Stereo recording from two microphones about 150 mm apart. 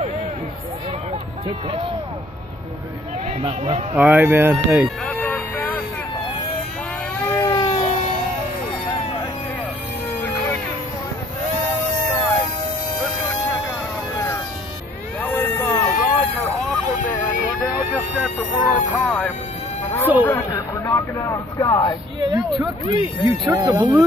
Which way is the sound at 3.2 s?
45° right (ahead or behind).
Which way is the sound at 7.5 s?
35° left (ahead or behind).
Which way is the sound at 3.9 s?
10° right (ahead or behind).